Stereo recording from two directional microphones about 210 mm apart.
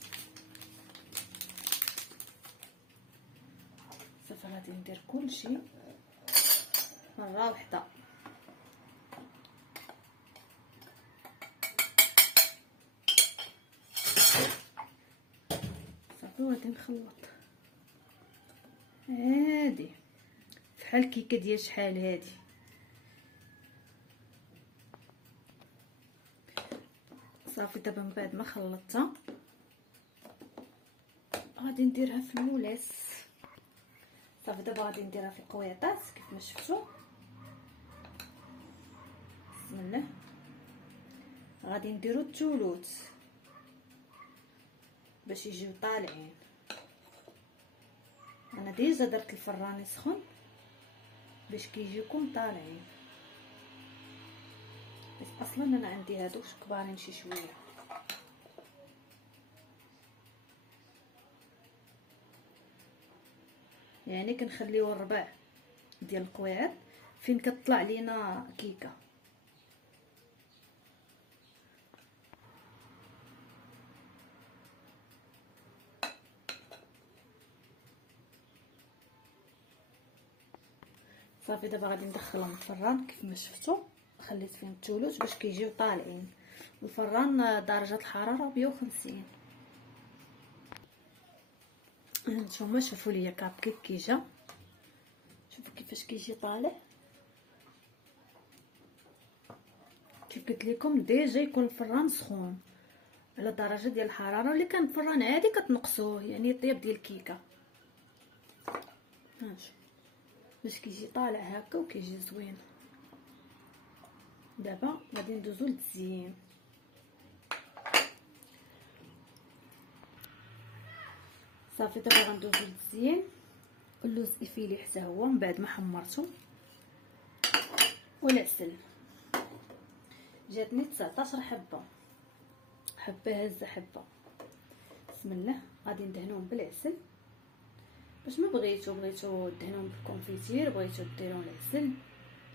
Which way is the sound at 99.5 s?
10° right (ahead or behind).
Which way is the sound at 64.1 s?
55° left (ahead or behind).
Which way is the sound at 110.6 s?
45° left (ahead or behind).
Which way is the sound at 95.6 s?
45° left (ahead or behind).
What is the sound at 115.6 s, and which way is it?
Speech, 50° left (ahead or behind).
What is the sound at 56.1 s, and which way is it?
A woman's voice, 45° left (ahead or behind).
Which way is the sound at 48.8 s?
50° left (ahead or behind).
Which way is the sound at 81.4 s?
50° left (ahead or behind).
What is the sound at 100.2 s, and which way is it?
A woman's voice, 55° left (ahead or behind).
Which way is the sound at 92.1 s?
60° left (ahead or behind).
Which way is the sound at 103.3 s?
60° left (ahead or behind).